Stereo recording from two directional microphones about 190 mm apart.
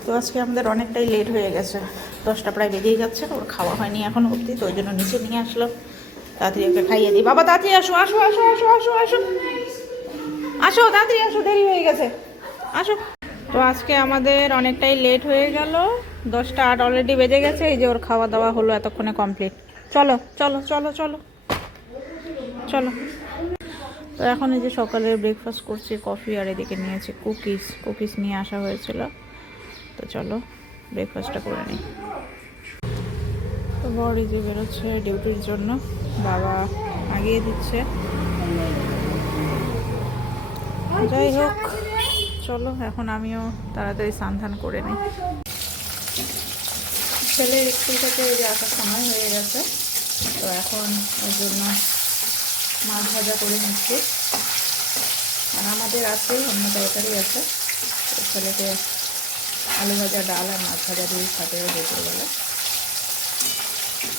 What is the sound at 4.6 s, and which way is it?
A woman's voice, 10° right (ahead or behind).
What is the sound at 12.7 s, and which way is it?
A woman's voice, 5° left (ahead or behind).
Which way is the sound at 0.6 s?
10° right (ahead or behind).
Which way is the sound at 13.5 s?
15° left (ahead or behind).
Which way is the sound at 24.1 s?
10° right (ahead or behind).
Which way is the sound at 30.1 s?
5° right (ahead or behind).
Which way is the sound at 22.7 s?
5° right (ahead or behind).